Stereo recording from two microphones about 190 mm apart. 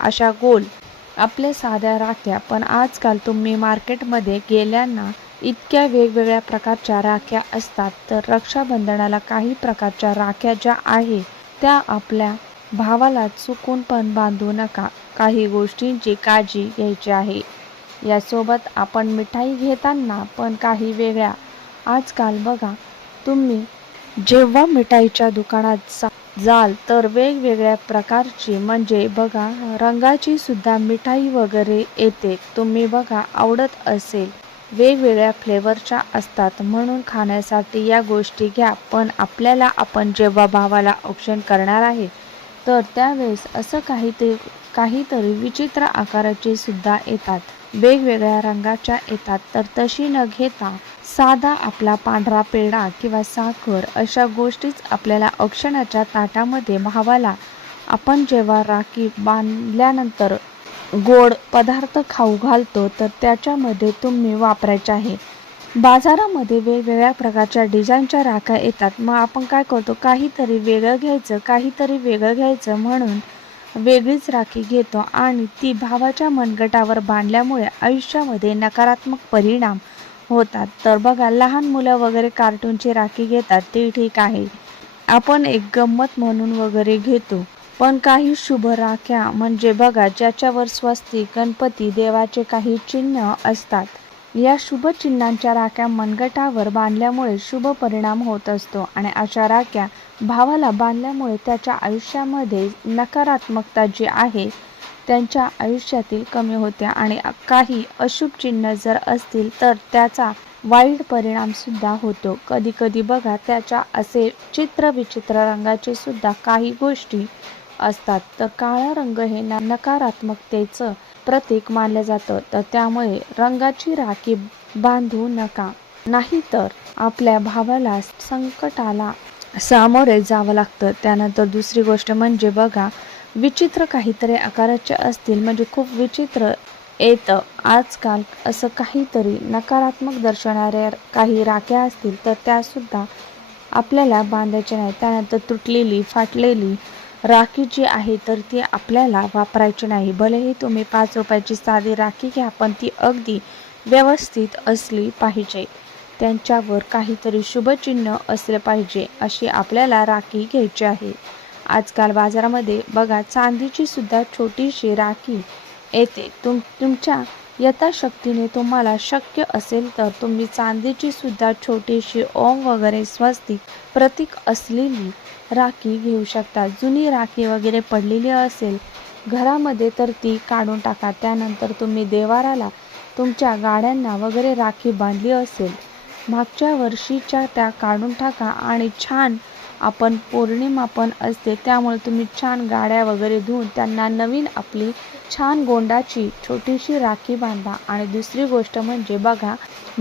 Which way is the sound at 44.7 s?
30° left (ahead or behind).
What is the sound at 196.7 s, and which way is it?
Speech, 25° left (ahead or behind).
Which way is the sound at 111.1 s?
25° left (ahead or behind).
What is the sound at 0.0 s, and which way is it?
Speech, 35° left (ahead or behind).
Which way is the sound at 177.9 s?
35° left (ahead or behind).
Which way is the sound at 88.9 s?
35° left (ahead or behind).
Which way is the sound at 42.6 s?
25° left (ahead or behind).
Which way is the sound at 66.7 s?
35° left (ahead or behind).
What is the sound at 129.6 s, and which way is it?
Speech, 40° left (ahead or behind).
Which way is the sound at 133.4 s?
35° left (ahead or behind).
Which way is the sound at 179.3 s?
25° left (ahead or behind).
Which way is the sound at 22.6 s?
35° left (ahead or behind).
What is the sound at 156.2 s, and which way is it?
Speech, 35° left (ahead or behind).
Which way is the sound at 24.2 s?
45° left (ahead or behind).